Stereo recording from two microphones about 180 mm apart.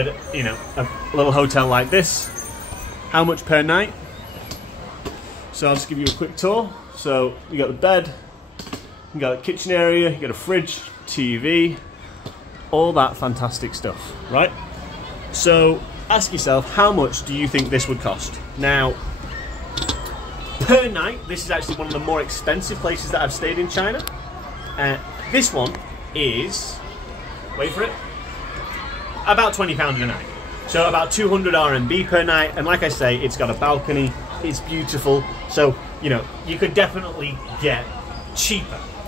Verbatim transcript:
You know, a little hotel like this. How much per night? So I'll just give you a quick tour. So you got the bed, you got a kitchen area, you got a fridge, T V, all that fantastic stuff, right? So ask yourself, how much do you think this would cost? Now, per night, this is actually one of the more expensive places that I've stayed in China. Uh, this one is, wait for it, about twenty pounds a night. So about two hundred R M B per night, and like I say, it's got a balcony, it's beautiful, so, you know, you could definitely get cheaper.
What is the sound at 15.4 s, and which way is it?
Speech, 65° left (ahead or behind).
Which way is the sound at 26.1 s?
Centre (ahead or behind).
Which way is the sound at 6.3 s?
10° left (ahead or behind).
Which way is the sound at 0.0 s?
Centre (ahead or behind).